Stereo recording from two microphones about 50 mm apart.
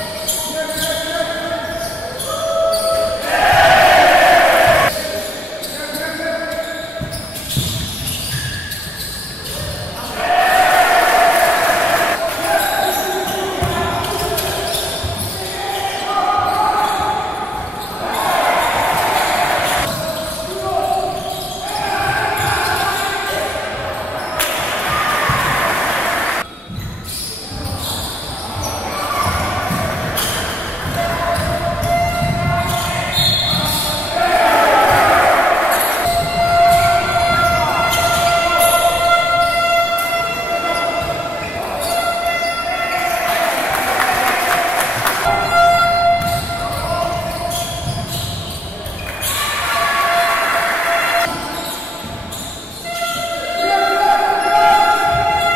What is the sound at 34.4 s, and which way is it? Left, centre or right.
Basketball bounce, centre.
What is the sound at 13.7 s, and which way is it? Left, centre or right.
Basketball bounce, centre.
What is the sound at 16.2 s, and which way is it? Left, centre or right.
Basketball bounce, centre.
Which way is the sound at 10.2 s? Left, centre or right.
Centre.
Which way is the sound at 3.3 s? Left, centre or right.
Centre.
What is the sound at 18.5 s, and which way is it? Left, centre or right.
Music, centre.